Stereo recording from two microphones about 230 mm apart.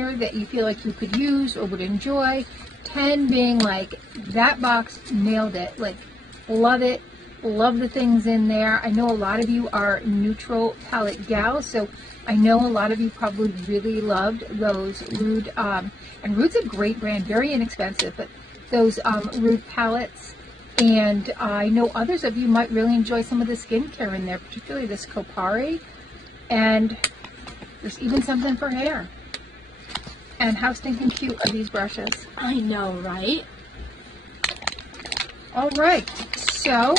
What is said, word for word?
that you feel like you could use or would enjoy. ten being like, that box nailed it, like love it, love the things in there. I know a lot of you are neutral palette gals, so I know a lot of you probably really loved those Rude, um, and Rude's a great brand, very inexpensive, but those um, Rude palettes. And I know others of you might really enjoy some of the skincare in there, particularly this Kopari. And there's even something for hair. And how stinking cute are these brushes? I know, right? All right, so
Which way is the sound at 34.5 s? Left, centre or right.
Centre.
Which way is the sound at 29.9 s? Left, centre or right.
Centre.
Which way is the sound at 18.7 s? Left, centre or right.
Centre.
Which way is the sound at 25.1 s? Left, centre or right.
Centre.